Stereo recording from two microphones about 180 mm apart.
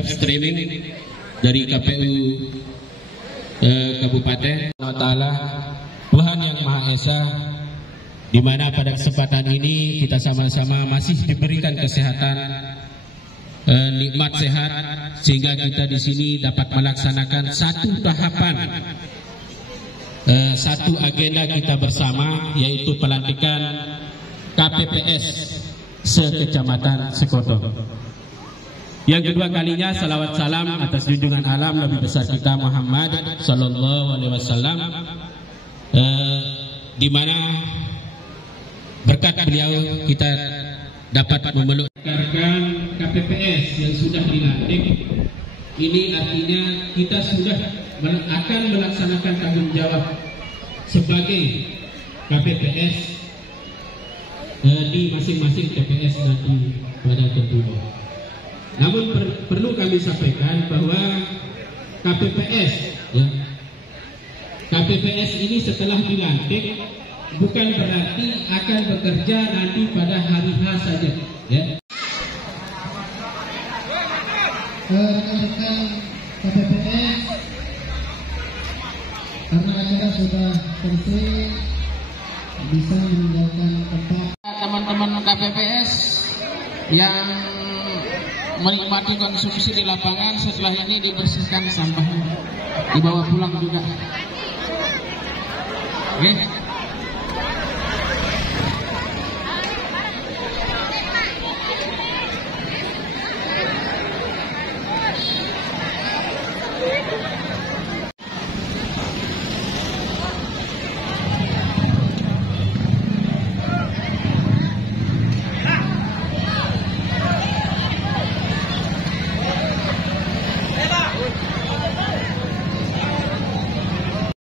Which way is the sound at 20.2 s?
50° left (ahead or behind).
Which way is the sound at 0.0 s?
70° left (ahead or behind).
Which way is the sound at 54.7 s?
35° left (ahead or behind).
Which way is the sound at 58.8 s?
20° left (ahead or behind).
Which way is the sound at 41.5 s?
75° left (ahead or behind).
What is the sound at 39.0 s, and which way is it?
A man's voice, 50° left (ahead or behind).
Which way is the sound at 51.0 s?
55° left (ahead or behind).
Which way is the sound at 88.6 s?
30° left (ahead or behind).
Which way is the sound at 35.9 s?
35° left (ahead or behind).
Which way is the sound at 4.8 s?
30° left (ahead or behind).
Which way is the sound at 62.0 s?
20° left (ahead or behind).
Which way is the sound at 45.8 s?
65° left (ahead or behind).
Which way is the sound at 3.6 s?
75° left (ahead or behind).